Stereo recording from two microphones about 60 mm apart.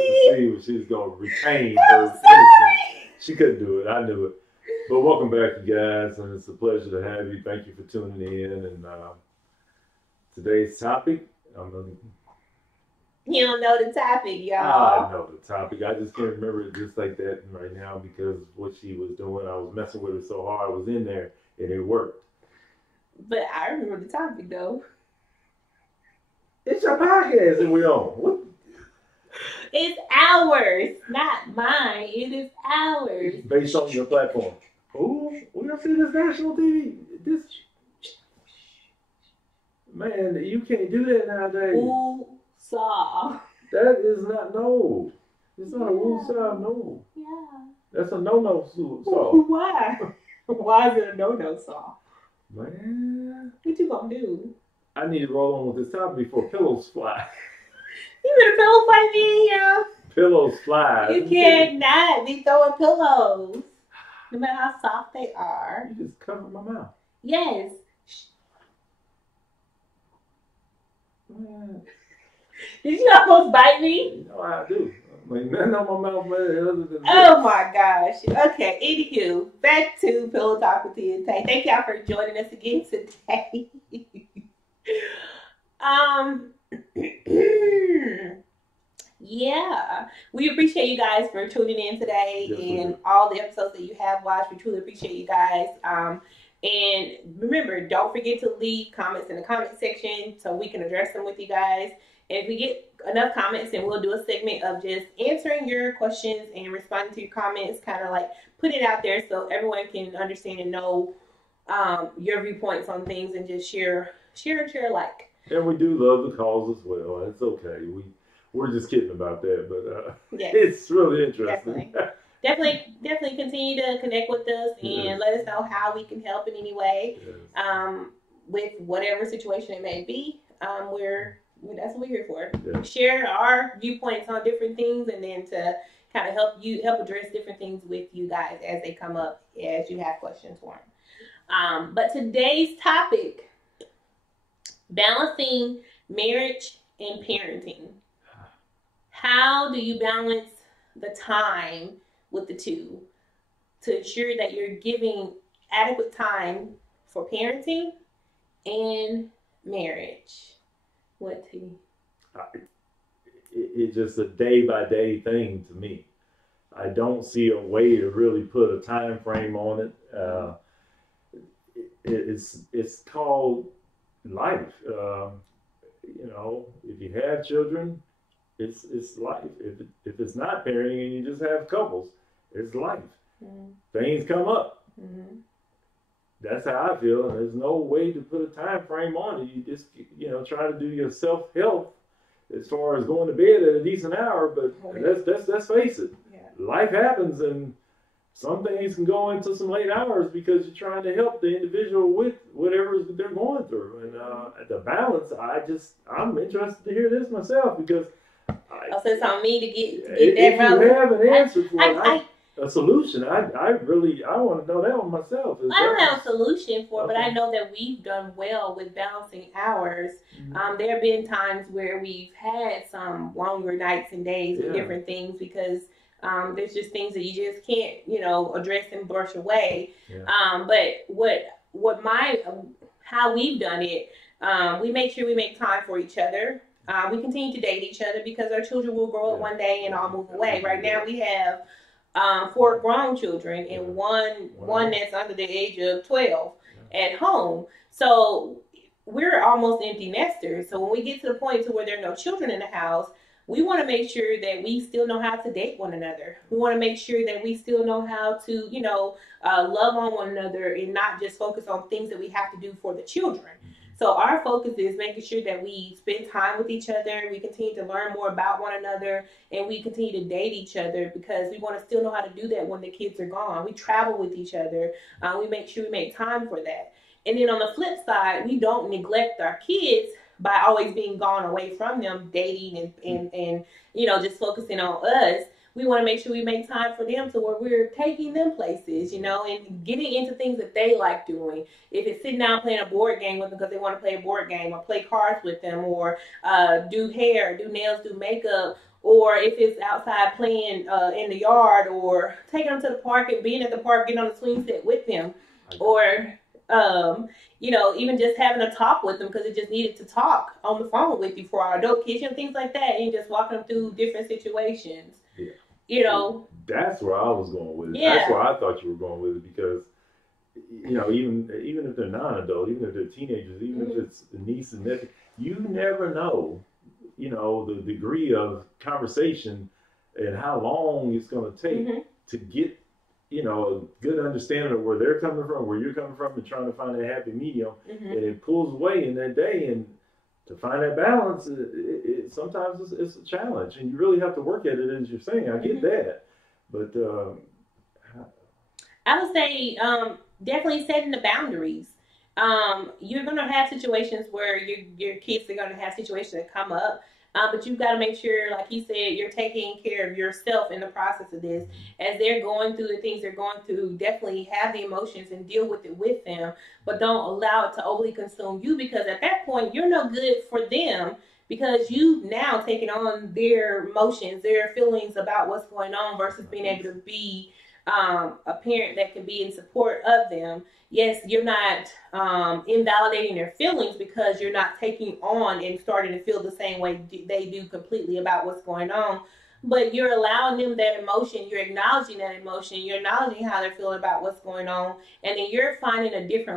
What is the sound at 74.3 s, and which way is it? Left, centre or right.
A man's voice, right.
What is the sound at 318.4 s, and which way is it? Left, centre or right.
Speech, right.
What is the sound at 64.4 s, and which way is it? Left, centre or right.
A woman's voice, centre.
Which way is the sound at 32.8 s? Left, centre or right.
Right.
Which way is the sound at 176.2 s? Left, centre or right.
Centre.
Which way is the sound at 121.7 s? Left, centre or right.
Centre.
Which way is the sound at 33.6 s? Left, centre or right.
Centre.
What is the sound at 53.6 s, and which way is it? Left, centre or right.
Speech, centre.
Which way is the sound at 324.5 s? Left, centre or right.
Centre.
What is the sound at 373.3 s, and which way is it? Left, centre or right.
Speech, centre.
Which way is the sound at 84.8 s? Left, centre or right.
Centre.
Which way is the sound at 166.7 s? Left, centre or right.
Right.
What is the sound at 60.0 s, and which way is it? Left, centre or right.
Speech, right.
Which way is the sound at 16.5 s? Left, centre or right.
Right.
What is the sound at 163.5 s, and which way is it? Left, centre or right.
Speech, right.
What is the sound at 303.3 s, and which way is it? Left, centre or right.
A woman's voice, centre.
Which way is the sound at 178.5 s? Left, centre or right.
Right.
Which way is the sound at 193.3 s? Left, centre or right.
Right.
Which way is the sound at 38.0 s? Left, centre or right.
Centre.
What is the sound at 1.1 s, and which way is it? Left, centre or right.
A woman's voice, centre.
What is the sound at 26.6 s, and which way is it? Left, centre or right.
Speech, right.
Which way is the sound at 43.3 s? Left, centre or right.
Centre.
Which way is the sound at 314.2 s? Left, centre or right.
Centre.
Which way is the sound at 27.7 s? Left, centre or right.
Centre.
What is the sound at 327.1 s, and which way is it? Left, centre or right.
Speech, centre.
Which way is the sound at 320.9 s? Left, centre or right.
Centre.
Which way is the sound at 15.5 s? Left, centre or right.
Right.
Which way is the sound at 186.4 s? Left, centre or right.
Right.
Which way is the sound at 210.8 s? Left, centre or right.
Right.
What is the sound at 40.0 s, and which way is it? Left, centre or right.
Speech, right.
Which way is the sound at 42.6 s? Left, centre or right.
Centre.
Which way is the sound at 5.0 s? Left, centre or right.
Right.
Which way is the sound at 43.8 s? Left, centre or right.
Right.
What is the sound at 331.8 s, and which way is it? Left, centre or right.
Speech, centre.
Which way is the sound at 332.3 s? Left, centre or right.
Right.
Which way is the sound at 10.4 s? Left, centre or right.
Right.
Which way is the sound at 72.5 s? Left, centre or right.
Centre.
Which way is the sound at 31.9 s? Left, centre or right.
Centre.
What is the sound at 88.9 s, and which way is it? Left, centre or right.
Speech, centre.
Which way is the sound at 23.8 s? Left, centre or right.
Centre.